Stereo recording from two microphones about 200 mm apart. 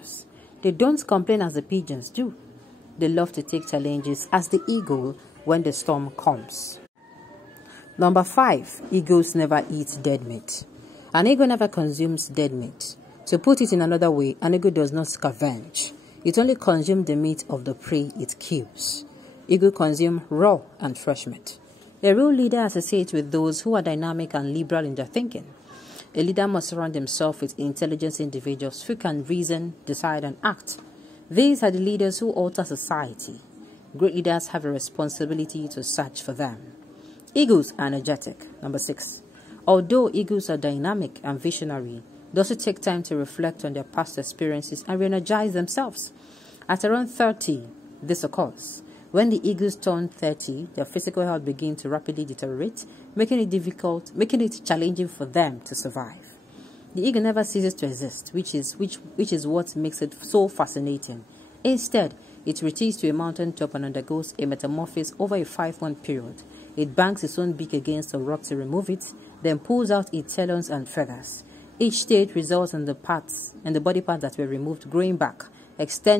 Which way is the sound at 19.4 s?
15° left (ahead or behind).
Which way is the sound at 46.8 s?
5° left (ahead or behind).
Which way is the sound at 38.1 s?
10° left (ahead or behind).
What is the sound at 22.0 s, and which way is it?
Speech, 10° left (ahead or behind).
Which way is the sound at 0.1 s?
10° left (ahead or behind).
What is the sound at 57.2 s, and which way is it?
A woman's voice, 10° left (ahead or behind).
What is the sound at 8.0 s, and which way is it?
Speech, 10° left (ahead or behind).